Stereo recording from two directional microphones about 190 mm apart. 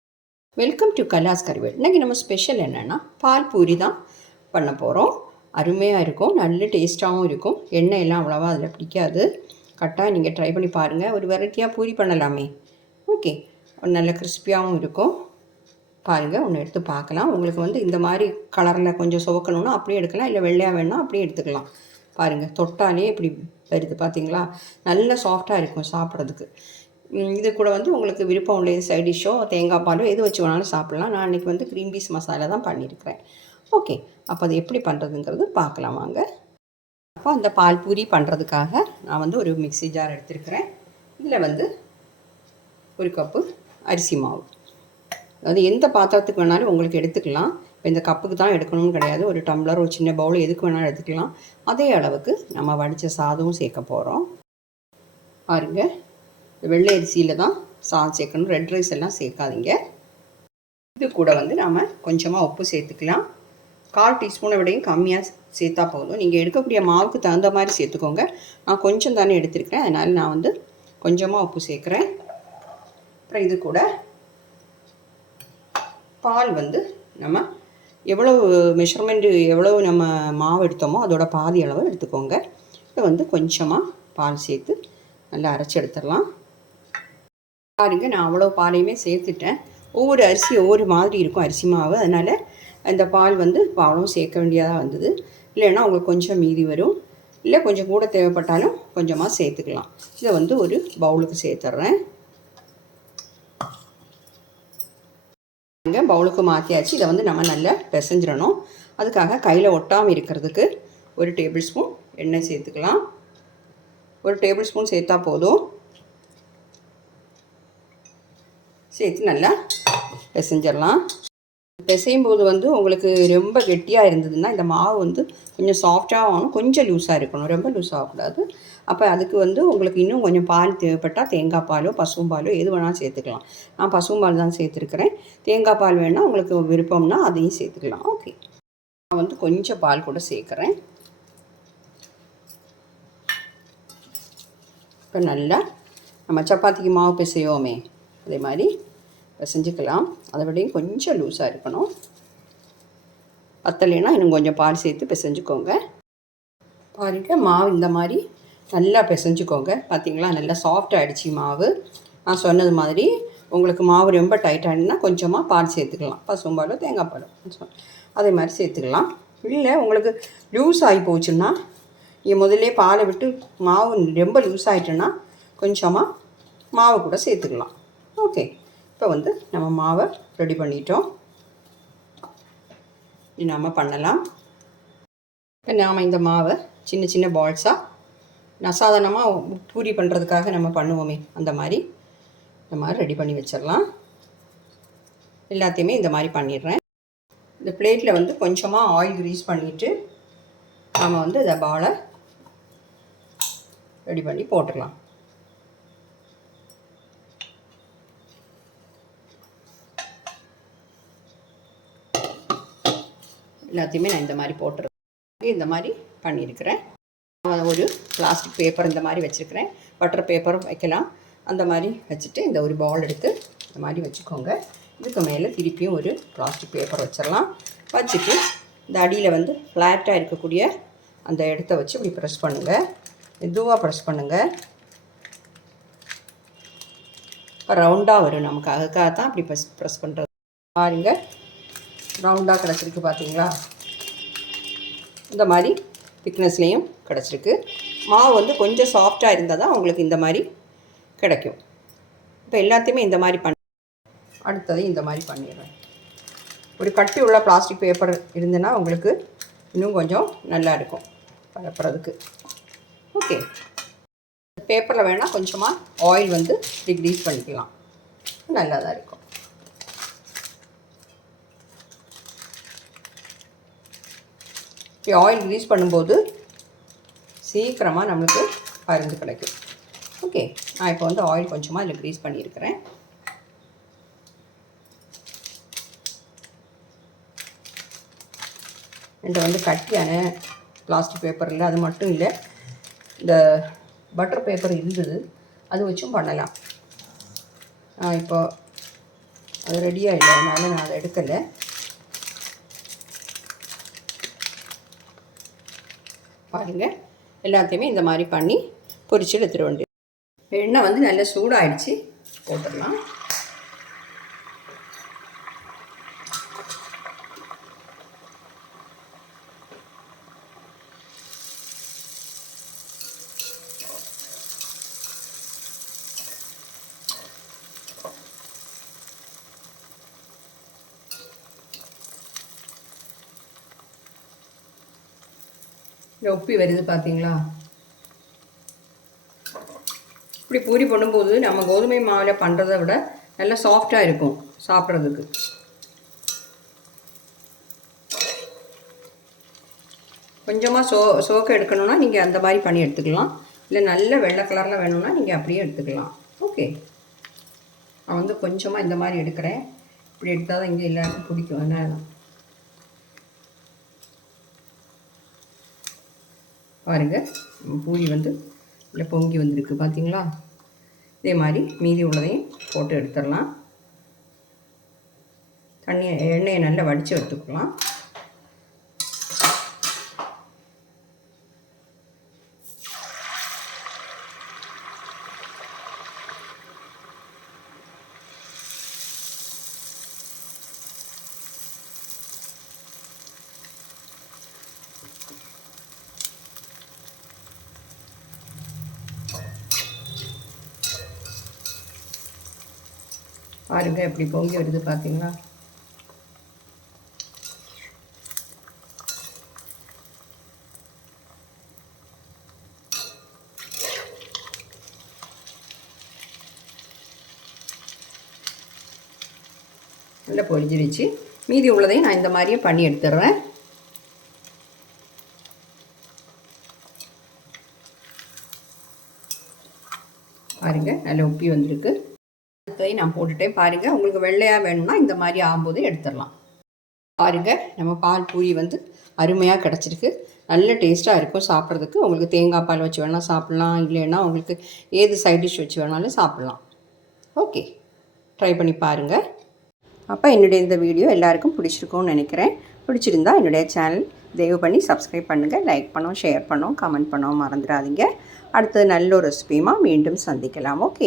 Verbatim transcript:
Welcome to கலாஸ் கறிவேல். இன்றைக்கி நம்ம special என்னென்னா பால் பூரி தான் பண்ண போகிறோம். அருமையாக இருக்கும், நல்ல டேஸ்ட்டாகவும் இருக்கும். எண்ணெய் எல்லாம் அவ்வளோவா அதில் பிடிக்காது. கரெக்டாக நீங்கள் ட்ரை பண்ணி பாருங்கள். ஒரு வெரைட்டியாக பூரி பண்ணலாமே. ஓகே, நல்ல கிறிஸ்பியாகவும் இருக்கும். பாருங்கள், ஒன்று எடுத்து பார்க்கலாம். உங்களுக்கு வந்து இந்த மாதிரி கலரில் கொஞ்சம் சுவக்கணுன்னா அப்படியே எடுக்கலாம், இல்லை வெள்ளையாக வேணுன்னா அப்படியே எடுத்துக்கலாம். பாருங்கள், தொட்டாலே இப்படி வருது பார்த்தீங்களா? நல்ல சாஃப்டாக இருக்கும் சாப்பிட்றதுக்கு. இது கூட வந்து உங்களுக்கு விருப்பம் உள்ள சைட் டிஷ்ஷோ தேங்காய் பாலோ எது வச்சு வேணாலும் சாப்பிட்லாம். நான் இன்றைக்கி வந்து க்ரீன் பீஸ் மசாலா தான் பண்ணியிருக்கிறேன். ஓகே, அப்போ அது எப்படி பண்ணுறதுங்கிறது பார்க்கலாம் வாங்க. அப்போ அந்த பால் பூரி பண்ணுறதுக்காக நான் வந்து ஒரு மிக்ஸி ஜார் எடுத்துருக்கிறேன். இதில் வந்து ஒரு கப்பு அரிசி மாவு, அதாவது எந்த பாத்திரத்துக்கு வேணாலும் உங்களுக்கு எடுத்துக்கலாம். இப்போ இந்த கப்புக்கு தான் எடுக்கணும்னு கிடையாது. ஒரு டம்ளர், ஒரு சின்ன பவுல் எதுக்கு வேணாலும் எடுத்துக்கலாம். அதே அளவுக்கு நம்ம வடித்த சாதமும் சேர்க்க போகிறோம். பாருங்கள், வெள்ளை அரிசியில் தான் சாதம் சேர்க்கணும், ரெட் ரைஸ் எல்லாம் சேர்க்காதீங்க. இது கூட வந்து நாம் கொஞ்சமாக உப்பு சேர்த்துக்கலாம். கால் டீஸ்பூனை விடையும் கம்மியாக சேர்த்தா போதும். நீங்கள் எடுக்கக்கூடிய மாவுக்கு தகுந்த மாதிரி சேர்த்துக்கோங்க. நான் கொஞ்சம் தானே எடுத்துருக்கிறேன், அதனால் நான் வந்து கொஞ்சமாக உப்பு சேர்க்குறேன். அப்புறம் இது கூட பால் வந்து நம்ம எவ்வளோ மெஷர்மெண்ட்டு எவ்வளோ நம்ம மாவு எடுத்தோமோ அதோட பாதி அளவு எடுத்துக்கோங்க. இதை வந்து கொஞ்சமாக பால் சேர்த்து நல்லா அரைச்சி எடுத்துடலாம். பாருங்க, நான் அவ்வளோ பாலையுமே சேர்த்துட்டேன். ஒவ்வொரு அரிசி ஒவ்வொரு மாதிரி இருக்கும் அரிசி மாவு, அதனால் அந்த பால் வந்து இப்போ அவ்வளோ சேர்க்க வேண்டியதாக வந்தது. இல்லைன்னா உங்களுக்கு கொஞ்சம் மீதி வரும், இல்லை கொஞ்சம் கூட தேவைப்பட்டாலும் கொஞ்சமாக சேர்த்துக்கலாம். இதை வந்து ஒரு பவுலுக்கு சேர்த்துட்றேன். இங்கே பவுலுக்கு மாற்றியாச்சு. இதை வந்து நம்ம நல்லா பிசைஞ்சிடணும். அதுக்காக கையில் ஒட்டாமல் இருக்கிறதுக்கு ஒரு டேபிள் ஸ்பூன் எண்ணெய் சேர்த்துக்கலாம். ஒரு டேபிள் ஸ்பூன் சேர்த்தா போதும். சேர்த்து நல்லா பிசைஞ்சிடலாம். பிசையும் போது வந்து உங்களுக்கு ரொம்ப கெட்டியாக இருந்ததுன்னா இந்த மாவு வந்து கொஞ்சம் சாஃப்டாக ஆகணும், கொஞ்சம் லூஸாக இருக்கணும், ரொம்ப லூஸ் ஆகக்கூடாது. அப்போ அதுக்கு வந்து உங்களுக்கு இன்னும் கொஞ்சம் பால் தேவைப்பட்டால் தேங்காய் பாலோ பசும்பாலோ எது வேணாலும் சேர்த்துக்கலாம். நான் பசும்பால் தான் சேர்த்துருக்கிறேன். தேங்காய் பால் வேணால் உங்களுக்கு விருப்பம்னா அதையும் சேர்த்துக்கலாம். ஓகே, நான் வந்து கொஞ்சம் பால் கூட சேர்க்குறேன். இப்போ நல்லா நம்ம சப்பாத்திக்கு மாவு பிசையோமே அதே மாதிரி பிசைஞ்சிக்கலாம். அதை விடையும் கொஞ்சம் லூஸாக இருக்கணும். பத்தலைன்னா இன்னும் கொஞ்சம் பால் சேர்த்து பிசைஞ்சுக்கோங்க. பாருங்க, மாவு இந்த மாதிரி நல்லா பிசைஞ்சுக்கோங்க. பார்த்திங்களா, நல்லா சாஃப்ட் ஆகிடுச்சி மாவு. நான் சொன்னது மாதிரி உங்களுக்கு மாவு ரொம்ப டைட்டாகிடுன்னா கொஞ்சமாக பால் சேர்த்துக்கலாம். பசும்பாலோ தேங்காய் பாலோ அதே மாதிரி சேர்த்துக்கலாம். இல்லை உங்களுக்கு லூஸ் ஆகி போச்சுன்னா நீங்கள் முதல்ல பாலை விட்டு மாவு ரொம்ப லூஸ் ஆகிட்டுன்னா கொஞ்சமாக மாவு கூட சேர்த்துக்கலாம். ஓகே, இப்போ வந்து நம்ம மாவை ரெடி பண்ணிட்டோம். இது நாம் பண்ணலாம். இப்போ நாம் இந்த மாவை சின்ன சின்ன பால்ஸாக நான் சாதாரணமாக பூரி பண்ணுறதுக்காக நம்ம பண்ணுவோமே அந்த மாதிரி இந்த மாதிரி ரெடி பண்ணி வச்சிடலாம். எல்லாத்தையுமே இந்த மாதிரி பண்ணிடுறேன். இந்த பிளேட்டில் வந்து கொஞ்சமாக ஆயில் க்ரீஸ் பண்ணிவிட்டு நம்ம வந்து இந்த பாலை ரெடி பண்ணி போட்டுடலாம். எல்லாத்தையுமே நான் இந்த மாதிரி போட்டுருக்கேன். இந்த மாதிரி பண்ணியிருக்கிறேன். ஒரு பிளாஸ்டிக் பேப்பர் இந்த மாதிரி வச்சுருக்கிறேன். பட்டர் பேப்பரும் வைக்கலாம். அந்த மாதிரி வச்சுட்டு இந்த ஒரு பால் எடுத்து இந்த மாதிரி வச்சுக்கோங்க. இதுக்கு மேலே திருப்பியும் ஒரு பிளாஸ்டிக் பேப்பர் வச்சிடலாம். வச்சுட்டு இந்த அடியில் வந்து ஃப்ளாட்டாக இருக்கக்கூடிய அந்த இடத்த வச்சு இப்படி ப்ரெஸ் பண்ணுங்கள். மெதுவாக ப்ரெஸ் பண்ணுங்கள். ரவுண்டாக வரும் நமக்கு. அதுக்காக தான் அப்படி ப்ரெஸ் ப்ரெஸ் பண்ணுறது. பாருங்க, ரவுண்டாக கிடச்சிருக்கு பார்த்தீங்களா? இந்த மாதிரி திக்னஸ்லேயும் கிடச்சிருக்கு. மாவு வந்து கொஞ்சம் சாஃப்டாக இருந்தால் தான் உங்களுக்கு இந்த மாதிரி கிடைக்கும். இப்போ எல்லாத்தையுமே இந்த மாதிரி பண்ண அடுத்தது இந்த மாதிரி பண்ணிடுறேன். ஒரு கட்டி உள்ள பிளாஸ்டிக் பேப்பர் இருந்ததுன்னா உங்களுக்கு இன்னும் கொஞ்சம் நல்லா இருக்கும் பரப்புறதுக்கு. ஓகே, பேப்பரில் வேணால் கொஞ்சமாக ஆயில் வந்து டிக்ரீஸ் பண்ணிக்கலாம், நல்லா தான் இருக்கும். இப்படி ஆயில் ரிலீஸ் பண்ணும்போது சீக்கிரமாக நம்மளுக்கு பருந்து கிடைக்கும். ஓகே, நான் இப்போ வந்து ஆயில் கொஞ்சமாக இதில் க்ரீஸ் பண்ணியிருக்கிறேன். என்கிட்ட வந்து கட்டியான பிளாஸ்டிக் பேப்பர் இல்லை, அது மட்டும் இல்லை இந்த பட்டர் பேப்பர் இருந்தது, அது வச்சும் பண்ணலாம். இப்போ அது ரெடியாக இல்லை, அதனால் நான் அதை எடுக்கலை. பாருங்கள், எல்லாத்தையுமே இந்த மாதிரி பண்ணி பொரிச்சு எடுத்துட வேண்டியது. எண்ணெய் வந்து நல்லா சூடாகிடுச்சு, போட்டுடலாம். ஒப்பி வருது பார்த்தீங்களா? இப்படி பூரி பண்ணும்போது நம்ம கோதுமை மாவில் பண்ணுறதை விட நல்லா சாஃப்டாக இருக்கும் சாப்பிட்றதுக்கு. கொஞ்சமாக சோ சோக்க எடுக்கணும்னா நீங்கள் அந்த மாதிரி பண்ணி எடுத்துக்கலாம். இல்லை நல்ல வெள்ளை கலரில் வேணும்னா நீங்கள் அப்படியே எடுத்துக்கலாம். ஓகே, நான் வந்து கொஞ்சமாக இந்த மாதிரி எடுக்கிறேன். இப்படி எடுத்தால் தான் இங்கே எல்லாருக்கும் பிடிக்கும். அதனால தான் பாருங்கள், பூரி வந்து இல்லை பொங்கி வந்திருக்கு பார்த்தீங்களா? இதே மாதிரி மீதி உள்ளதையும் போட்டு எடுத்துடலாம். தண்ணியை எண்ணெயை நல்லா வடித்து எடுத்துக்கலாம். பாருங்கள், எப்படி பொங்கி வருது பார்த்தீங்களா? நல்லா பொரிஞ்சிருச்சு. மீதி உள்ளதையும் நான் இந்த மாதிரியே பண்ணி எடுத்துடுறேன். பாருங்கள், நல்லா உப்பி வந்திருக்கு. நான் போட்டுட்டேன். பாருங்கள், உங்களுக்கு வெள்ளையாக வேணும்னா இந்த மாதிரி ஆகும்போது எடுத்துடலாம். பாருங்கள், நம்ம பால் பூரி வந்து அருமையாக கிடச்சிருக்கு. நல்ல டேஸ்ட்டாக இருக்கும் சாப்பிட்றதுக்கு. உங்களுக்கு தேங்காய் பால் வச்சு வேணால் சாப்பிட்லாம், இல்லைன்னா உங்களுக்கு ஏது சைட் டிஷ் வச்சு வேணாலும் சாப்பிட்லாம். ஓகே, ட்ரை பண்ணி பாருங்கள். அப்போ என்னுடைய இந்த வீடியோ எல்லாருக்கும் பிடிச்சிருக்கும்னு நினைக்கிறேன். பிடிச்சிருந்தா என்னுடைய சேனல் தயவு பண்ணி சப்ஸ்கிரைப் பண்ணுங்கள், லைக் பண்ணோம், ஷேர் பண்ணோம், கமெண்ட் பண்ணோம் மறந்துடாதீங்க. அடுத்தது நல்ல ஒரு ரெசிபியுமா மீண்டும் சந்திக்கலாம். ஓகே.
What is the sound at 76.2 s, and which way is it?
Speech, 35° right (ahead or behind).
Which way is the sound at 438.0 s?
35° right (ahead or behind).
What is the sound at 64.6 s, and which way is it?
Speech, 40° right (ahead or behind).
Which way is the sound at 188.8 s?
40° right (ahead or behind).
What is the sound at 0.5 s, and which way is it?
A woman's voice, 35° right (ahead or behind).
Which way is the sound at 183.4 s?
40° right (ahead or behind).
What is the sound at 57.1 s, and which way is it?
Speech, 35° right (ahead or behind).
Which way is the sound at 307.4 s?
45° right (ahead or behind).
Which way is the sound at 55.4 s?
35° right (ahead or behind).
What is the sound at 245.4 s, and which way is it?
Speech, 35° right (ahead or behind).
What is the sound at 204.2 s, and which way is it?
Speech, 25° right (ahead or behind).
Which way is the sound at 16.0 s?
30° right (ahead or behind).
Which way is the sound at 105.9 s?
40° right (ahead or behind).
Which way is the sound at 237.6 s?
30° right (ahead or behind).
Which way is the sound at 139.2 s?
35° right (ahead or behind).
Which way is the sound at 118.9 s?
45° right (ahead or behind).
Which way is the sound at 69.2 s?
40° right (ahead or behind).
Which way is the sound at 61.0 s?
45° right (ahead or behind).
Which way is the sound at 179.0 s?
20° right (ahead or behind).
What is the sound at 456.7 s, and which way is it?
Speech, 15° right (ahead or behind).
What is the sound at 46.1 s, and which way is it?
Speech, 40° right (ahead or behind).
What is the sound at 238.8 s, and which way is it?
Speech, 50° right (ahead or behind).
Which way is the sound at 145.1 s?
30° right (ahead or behind).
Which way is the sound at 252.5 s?
45° right (ahead or behind).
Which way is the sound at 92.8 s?
40° right (ahead or behind).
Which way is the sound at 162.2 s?
25° right (ahead or behind).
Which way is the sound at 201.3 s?
30° right (ahead or behind).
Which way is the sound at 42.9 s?
45° right (ahead or behind).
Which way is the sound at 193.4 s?
35° right (ahead or behind).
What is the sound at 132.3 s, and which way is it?
A woman's voice, 40° right (ahead or behind).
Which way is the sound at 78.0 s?
40° right (ahead or behind).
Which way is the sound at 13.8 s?
35° right (ahead or behind).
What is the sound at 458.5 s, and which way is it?
Speech, centre (ahead or behind).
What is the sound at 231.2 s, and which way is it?
Speech, 40° right (ahead or behind).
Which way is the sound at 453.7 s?
Centre (ahead or behind).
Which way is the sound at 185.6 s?
45° right (ahead or behind).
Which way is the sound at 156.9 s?
20° right (ahead or behind).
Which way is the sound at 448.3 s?
35° right (ahead or behind).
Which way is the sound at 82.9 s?
35° right (ahead or behind).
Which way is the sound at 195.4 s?
40° right (ahead or behind).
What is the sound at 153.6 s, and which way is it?
Speech, 40° right (ahead or behind).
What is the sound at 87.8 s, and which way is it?
Speech, 45° right (ahead or behind).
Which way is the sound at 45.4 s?
40° right (ahead or behind).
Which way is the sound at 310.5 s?
35° left (ahead or behind).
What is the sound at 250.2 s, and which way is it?
Speech, 45° right (ahead or behind).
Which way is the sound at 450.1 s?
5° left (ahead or behind).